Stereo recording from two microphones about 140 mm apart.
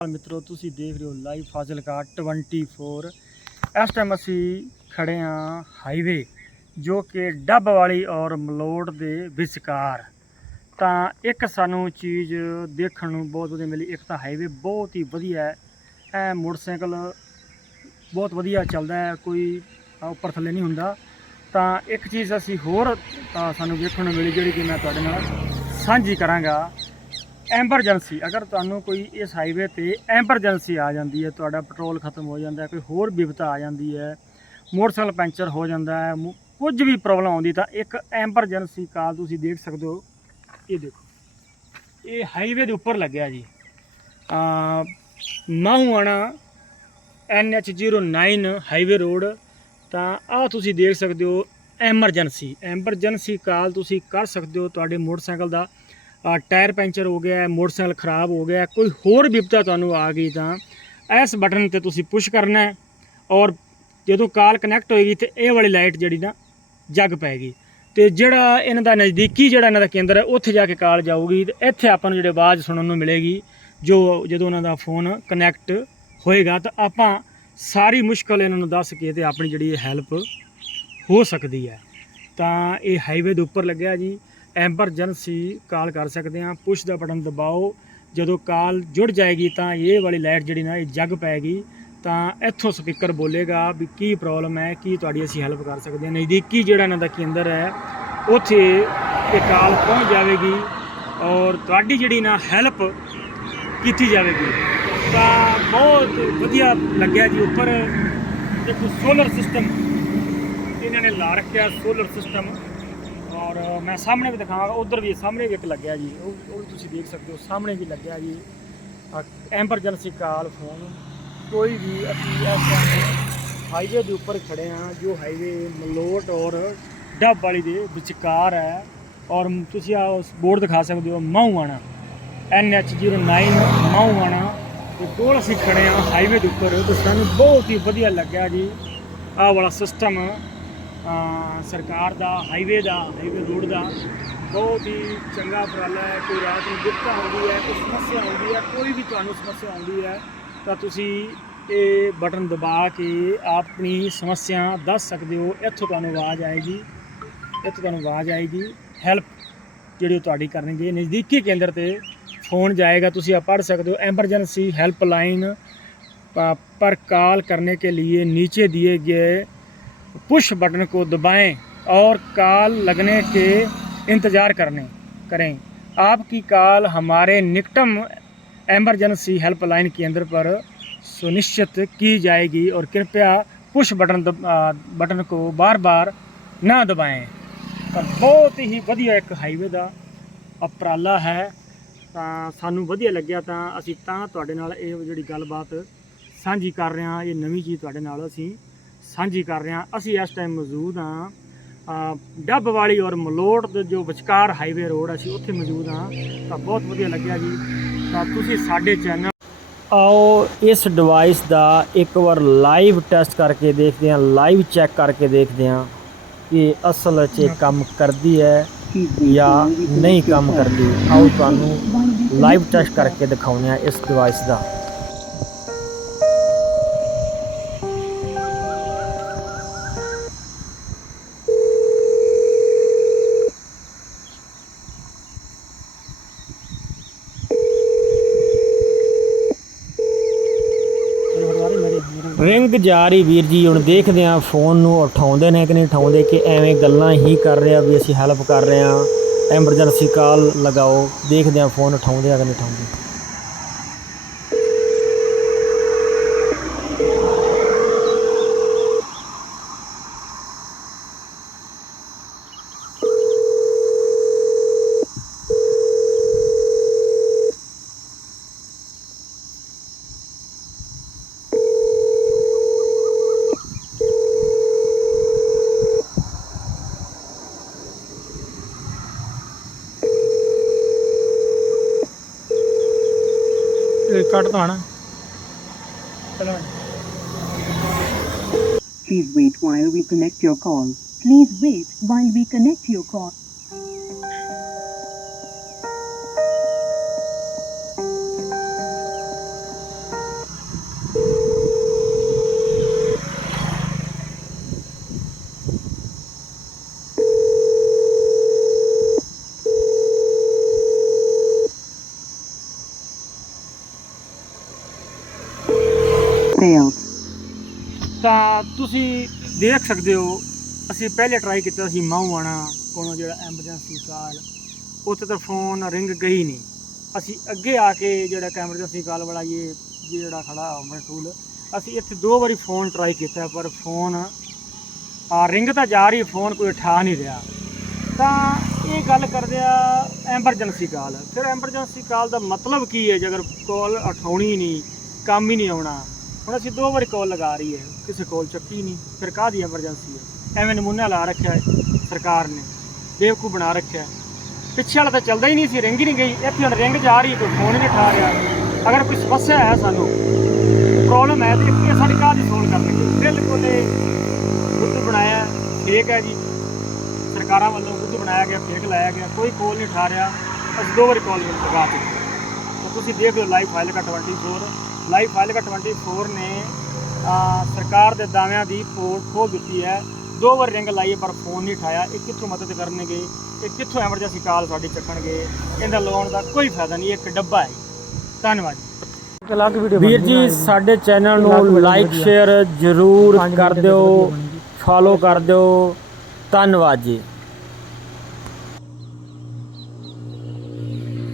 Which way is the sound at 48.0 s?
90° left.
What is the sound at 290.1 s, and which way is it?
Cricket, 15° right (ahead or behind).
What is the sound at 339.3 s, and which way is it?
Speech, 15° left (ahead or behind).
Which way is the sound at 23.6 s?
Centre (ahead or behind).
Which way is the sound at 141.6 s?
85° left.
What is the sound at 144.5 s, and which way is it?
Speech, 90° left.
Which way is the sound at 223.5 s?
35° right (ahead or behind).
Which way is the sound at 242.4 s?
55° right (ahead or behind).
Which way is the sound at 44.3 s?
90° left.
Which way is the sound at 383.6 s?
20° left (ahead or behind).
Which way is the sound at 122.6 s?
85° left.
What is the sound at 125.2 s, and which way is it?
Speech, 90° left.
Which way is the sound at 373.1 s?
20° left (ahead or behind).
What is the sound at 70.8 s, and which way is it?
Speech, 80° left.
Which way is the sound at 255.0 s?
15° left (ahead or behind).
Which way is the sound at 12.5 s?
5° left (ahead or behind).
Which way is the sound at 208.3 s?
25° left (ahead or behind).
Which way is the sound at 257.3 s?
45° right (ahead or behind).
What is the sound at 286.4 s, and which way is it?
Speech, 30° left (ahead or behind).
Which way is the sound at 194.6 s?
30° left (ahead or behind).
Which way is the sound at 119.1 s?
45° left (ahead or behind).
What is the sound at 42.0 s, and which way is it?
Speech, 45° left (ahead or behind).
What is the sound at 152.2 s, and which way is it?
Speech, 90° left.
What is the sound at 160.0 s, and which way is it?
Speech, 90° left.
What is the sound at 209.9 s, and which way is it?
Speech, 60° right (ahead or behind).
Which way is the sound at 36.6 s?
10° left (ahead or behind).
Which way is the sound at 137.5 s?
90° left.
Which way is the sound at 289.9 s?
20° right (ahead or behind).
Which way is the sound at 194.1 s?
5° left (ahead or behind).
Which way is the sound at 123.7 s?
30° left (ahead or behind).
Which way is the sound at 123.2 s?
50° left (ahead or behind).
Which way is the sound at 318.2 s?
45° left (ahead or behind).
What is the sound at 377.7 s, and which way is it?
Speech, 15° left (ahead or behind).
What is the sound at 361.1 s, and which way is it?
Speech, 20° left (ahead or behind).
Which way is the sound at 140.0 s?
90° left.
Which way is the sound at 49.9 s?
70° left (ahead or behind).